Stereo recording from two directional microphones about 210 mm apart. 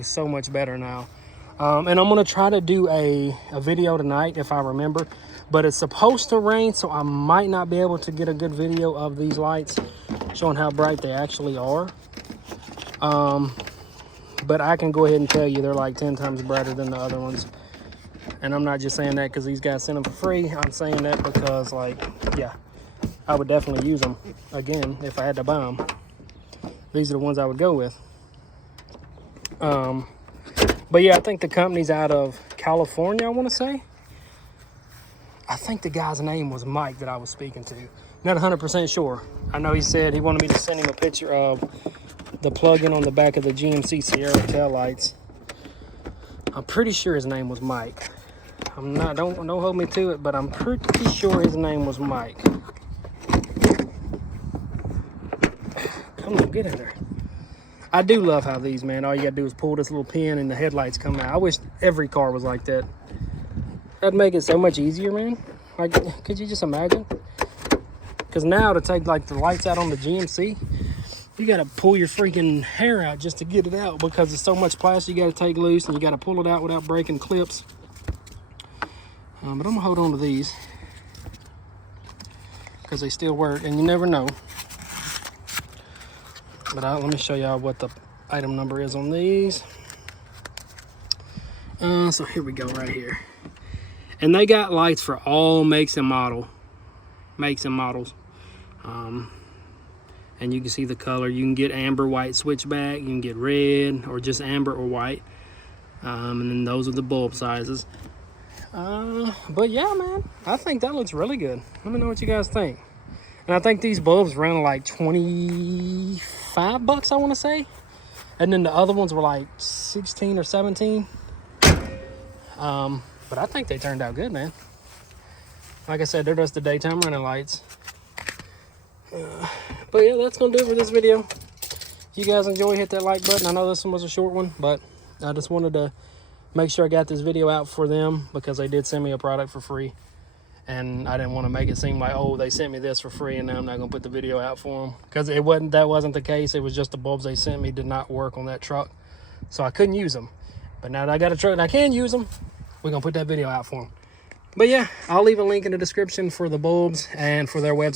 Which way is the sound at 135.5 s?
25° right (ahead or behind).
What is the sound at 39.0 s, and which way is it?
Speech, centre (ahead or behind).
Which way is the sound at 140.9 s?
20° right (ahead or behind).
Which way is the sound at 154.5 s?
5° right (ahead or behind).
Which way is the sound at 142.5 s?
25° right (ahead or behind).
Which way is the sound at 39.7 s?
15° right (ahead or behind).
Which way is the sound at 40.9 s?
50° right (ahead or behind).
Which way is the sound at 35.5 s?
20° right (ahead or behind).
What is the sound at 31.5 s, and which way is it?
A man's voice, 5° right (ahead or behind).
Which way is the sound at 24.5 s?
20° right (ahead or behind).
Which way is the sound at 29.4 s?
Centre (ahead or behind).